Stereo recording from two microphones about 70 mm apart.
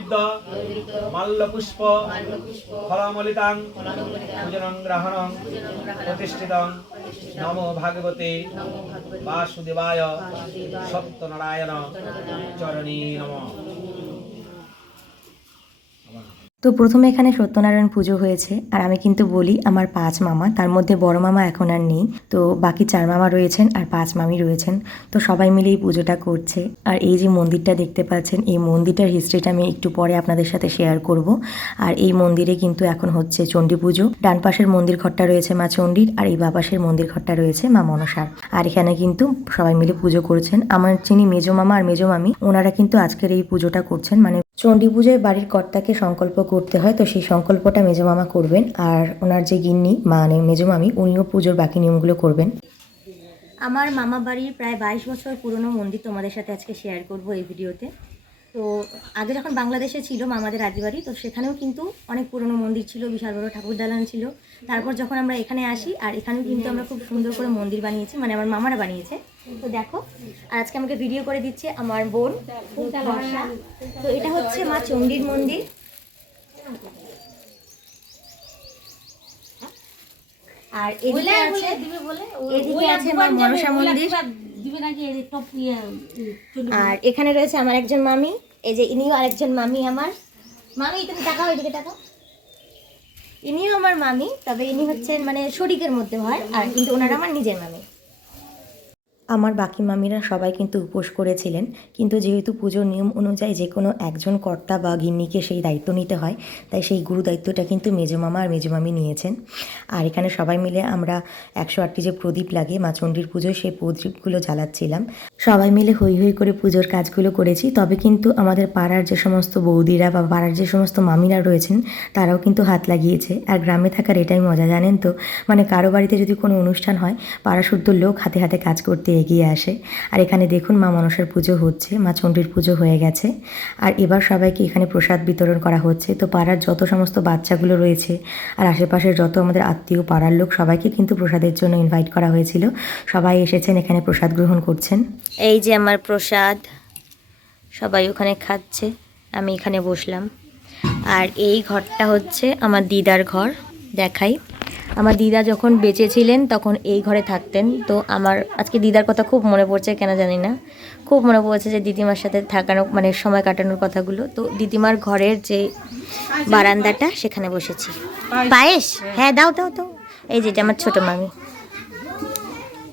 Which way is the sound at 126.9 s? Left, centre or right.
Left.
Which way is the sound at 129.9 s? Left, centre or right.
Left.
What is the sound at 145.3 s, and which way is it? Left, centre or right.
A woman's voice, centre.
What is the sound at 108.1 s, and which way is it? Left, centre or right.
A woman's voice, left.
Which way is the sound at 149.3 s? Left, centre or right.
Centre.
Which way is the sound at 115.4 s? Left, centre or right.
Left.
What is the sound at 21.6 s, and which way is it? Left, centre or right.
A woman's voice, left.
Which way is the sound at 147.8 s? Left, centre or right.
Centre.